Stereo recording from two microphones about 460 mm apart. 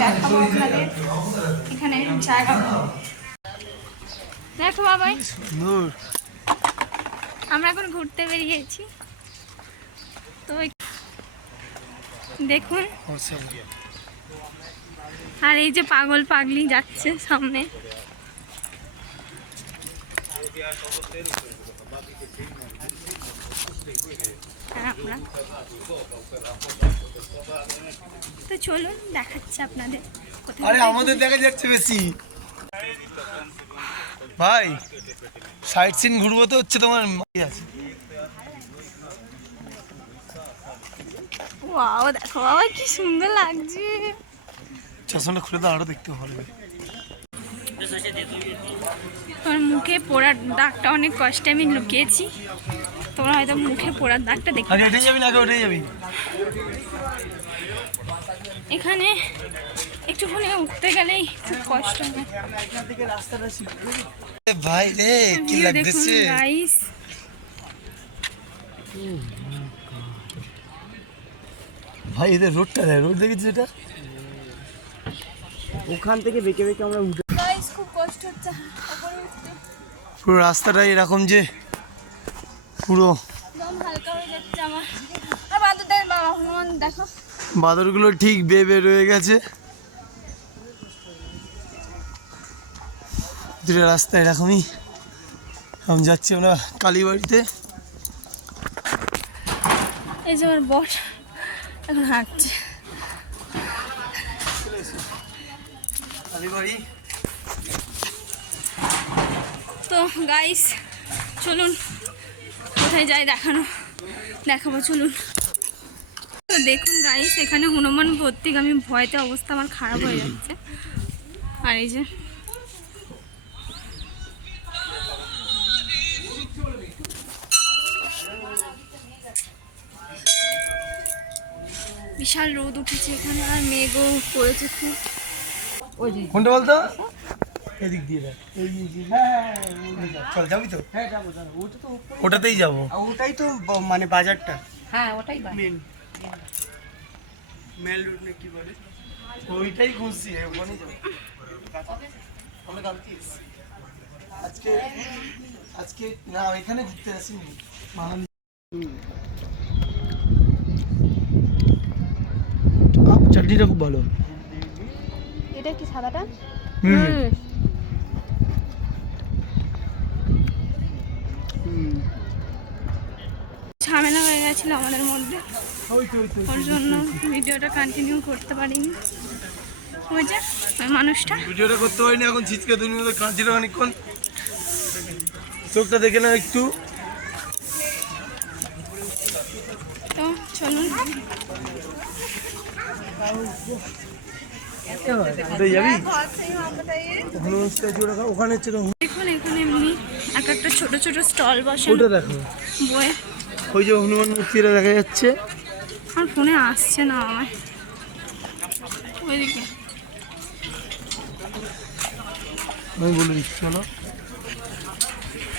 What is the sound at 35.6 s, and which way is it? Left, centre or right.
Speech, left.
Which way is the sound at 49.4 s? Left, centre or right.
Left.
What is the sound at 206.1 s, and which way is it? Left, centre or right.
A woman's voice, left.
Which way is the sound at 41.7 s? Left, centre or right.
Left.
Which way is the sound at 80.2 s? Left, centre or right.
Left.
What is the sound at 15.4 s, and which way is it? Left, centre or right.
A woman's voice, left.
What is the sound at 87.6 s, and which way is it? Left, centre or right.
Speech, left.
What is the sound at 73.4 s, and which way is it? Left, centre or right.
Speech, left.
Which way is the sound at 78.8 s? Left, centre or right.
Left.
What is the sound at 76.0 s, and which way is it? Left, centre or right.
Speech, left.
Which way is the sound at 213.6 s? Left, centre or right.
Left.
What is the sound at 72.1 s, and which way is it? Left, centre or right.
Speech, left.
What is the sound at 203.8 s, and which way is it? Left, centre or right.
Speech, left.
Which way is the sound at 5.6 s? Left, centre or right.
Left.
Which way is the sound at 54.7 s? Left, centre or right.
Left.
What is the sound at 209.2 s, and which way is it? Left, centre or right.
Speech, left.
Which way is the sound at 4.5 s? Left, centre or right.
Left.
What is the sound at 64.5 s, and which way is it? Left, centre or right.
Speech, left.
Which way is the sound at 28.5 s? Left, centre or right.
Left.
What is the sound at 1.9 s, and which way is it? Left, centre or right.
A woman's voice, left.